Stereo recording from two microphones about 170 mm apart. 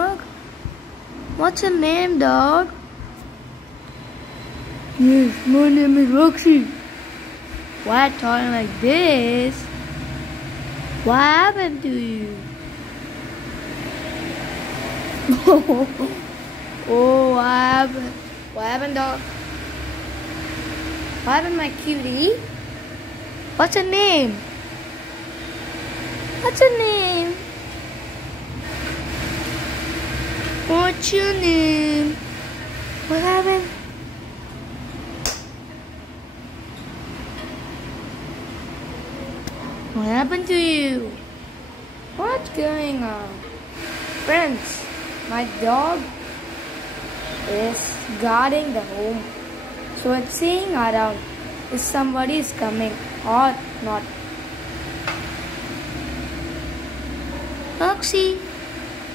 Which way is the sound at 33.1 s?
15° right (ahead or behind).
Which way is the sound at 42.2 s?
Centre (ahead or behind).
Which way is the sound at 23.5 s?
10° left (ahead or behind).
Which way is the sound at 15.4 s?
15° right (ahead or behind).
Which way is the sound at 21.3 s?
10° right (ahead or behind).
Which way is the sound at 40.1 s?
5° left (ahead or behind).